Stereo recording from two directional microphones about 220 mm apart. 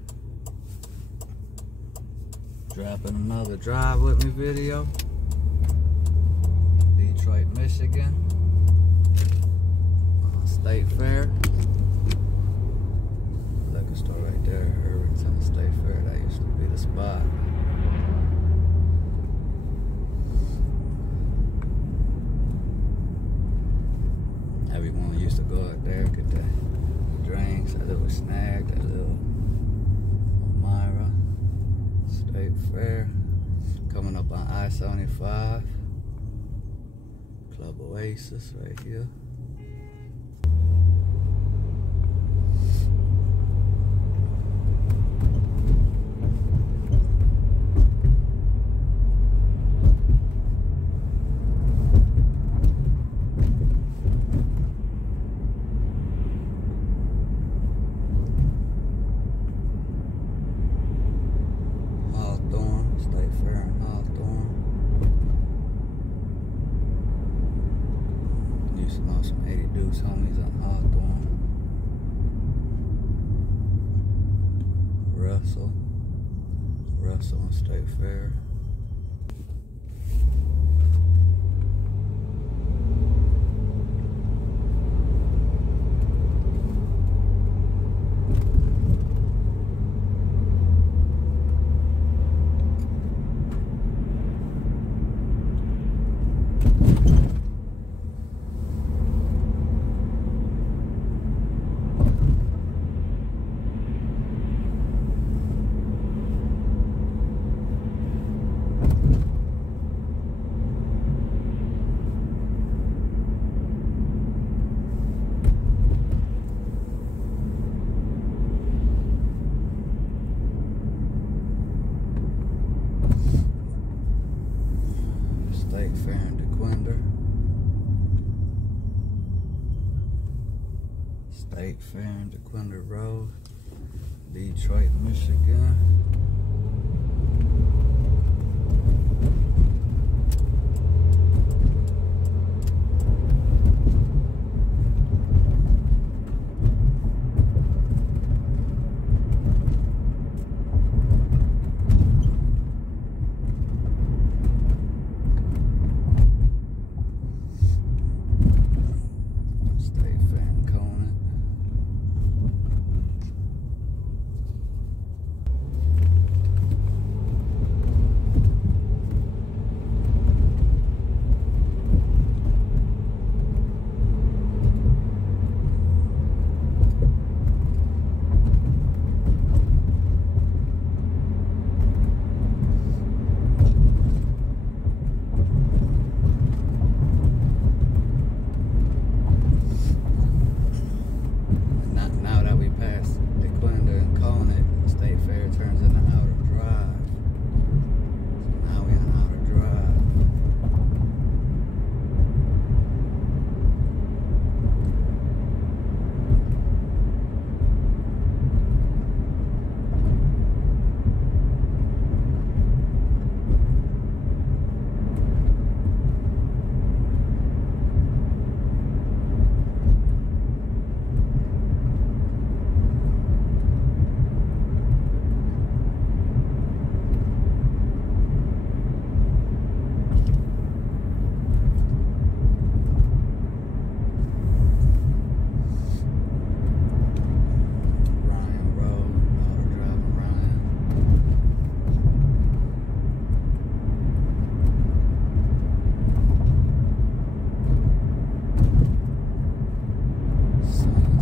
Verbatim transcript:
Dropping another Drive With Me video. Detroit, Michigan. Uh, State Fair. Liquor store right there, Irvington State Fair. That used to be the spot. Everyone used to go out there, get the drinks, that little snack, that little Myra State Fair. Coming up on I seventy-five. Club Oasis right here. Some eighty Deuce homies on Hawthorne. Russell. Russell on State Fair. State Fair in DeQuinder. State Fair in DeQuinder Road, Detroit, Michigan.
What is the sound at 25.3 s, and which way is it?
Speech, 25° left (ahead or behind).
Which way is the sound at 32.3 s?
25° left (ahead or behind).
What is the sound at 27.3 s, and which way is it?
Speech, 30° left (ahead or behind).